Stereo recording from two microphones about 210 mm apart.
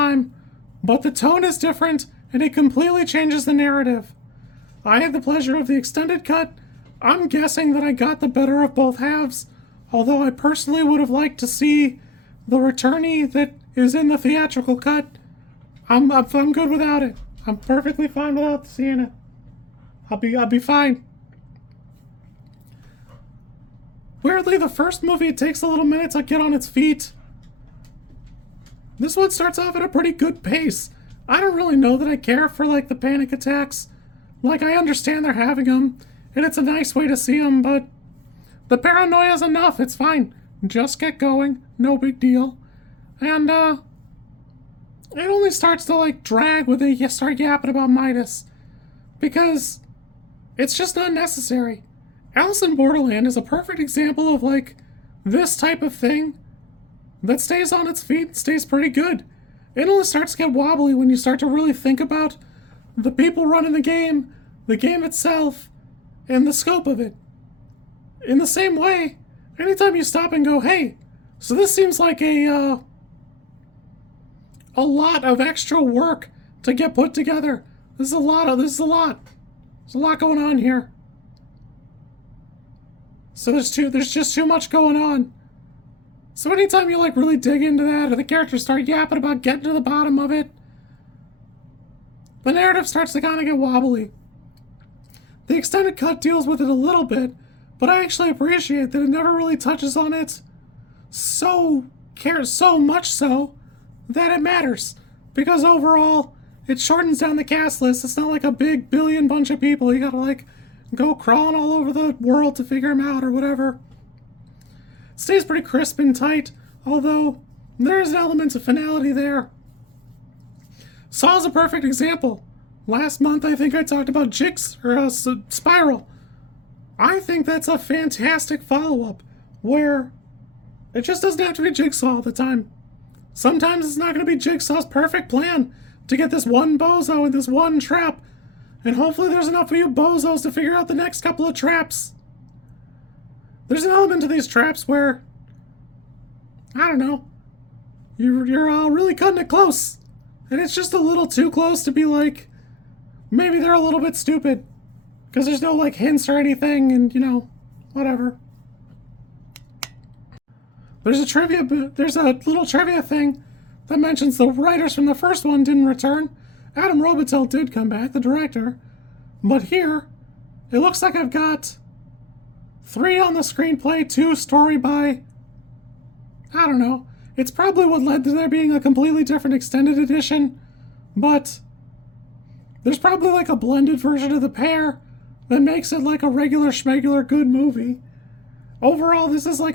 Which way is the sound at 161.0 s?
55° left (ahead or behind).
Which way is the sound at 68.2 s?
55° left (ahead or behind).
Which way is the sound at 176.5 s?
50° left (ahead or behind).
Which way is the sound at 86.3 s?
55° left (ahead or behind).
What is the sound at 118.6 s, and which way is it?
A man's voice, 55° left (ahead or behind).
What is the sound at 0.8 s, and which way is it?
Speech, 55° left (ahead or behind).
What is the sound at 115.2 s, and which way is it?
A woman's voice, 55° left (ahead or behind).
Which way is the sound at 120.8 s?
55° left (ahead or behind).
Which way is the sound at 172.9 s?
50° left (ahead or behind).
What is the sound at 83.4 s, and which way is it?
Speech, 55° left (ahead or behind).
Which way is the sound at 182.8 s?
50° left (ahead or behind).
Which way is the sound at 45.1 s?
45° left (ahead or behind).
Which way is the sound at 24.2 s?
55° left (ahead or behind).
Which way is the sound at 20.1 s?
40° left (ahead or behind).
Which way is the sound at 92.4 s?
55° left (ahead or behind).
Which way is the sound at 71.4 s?
55° left (ahead or behind).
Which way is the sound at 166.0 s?
50° left (ahead or behind).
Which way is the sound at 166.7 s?
50° left (ahead or behind).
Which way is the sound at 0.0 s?
55° left (ahead or behind).